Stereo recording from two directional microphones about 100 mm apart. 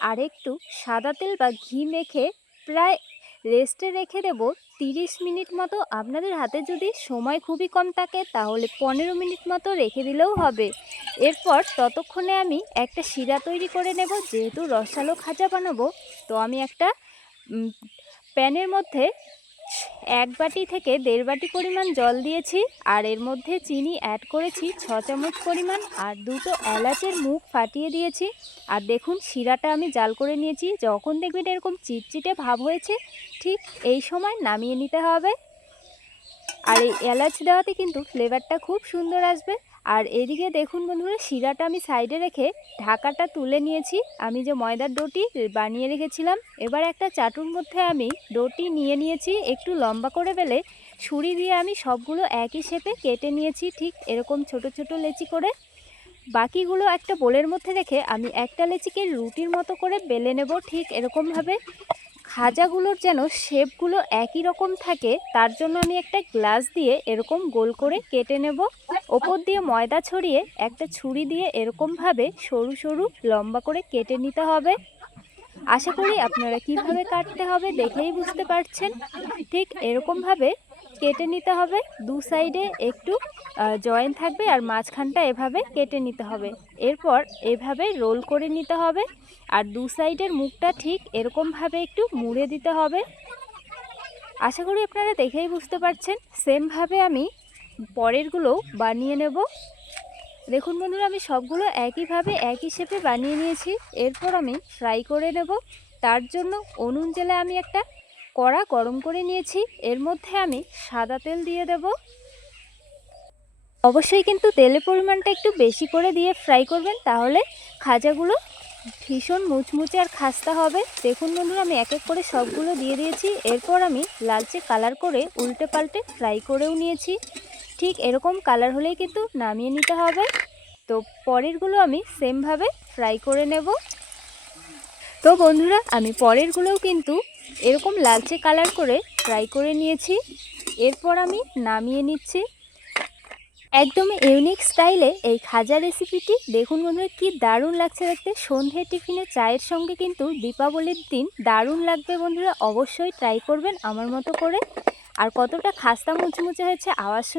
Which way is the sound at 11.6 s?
25° left (ahead or behind).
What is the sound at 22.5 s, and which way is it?
Speech, 15° left (ahead or behind).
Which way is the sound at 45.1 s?
20° left (ahead or behind).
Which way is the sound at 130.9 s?
20° left (ahead or behind).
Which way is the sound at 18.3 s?
20° left (ahead or behind).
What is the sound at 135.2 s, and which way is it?
Speech, 25° left (ahead or behind).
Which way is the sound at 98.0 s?
15° left (ahead or behind).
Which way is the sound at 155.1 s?
25° left (ahead or behind).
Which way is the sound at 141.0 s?
40° left (ahead or behind).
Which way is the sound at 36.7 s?
25° left (ahead or behind).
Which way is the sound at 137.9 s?
25° left (ahead or behind).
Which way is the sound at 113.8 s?
25° left (ahead or behind).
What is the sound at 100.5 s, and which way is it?
Speech, 20° left (ahead or behind).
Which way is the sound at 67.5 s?
15° left (ahead or behind).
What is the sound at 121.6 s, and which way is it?
Speech, 25° left (ahead or behind).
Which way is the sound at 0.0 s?
30° left (ahead or behind).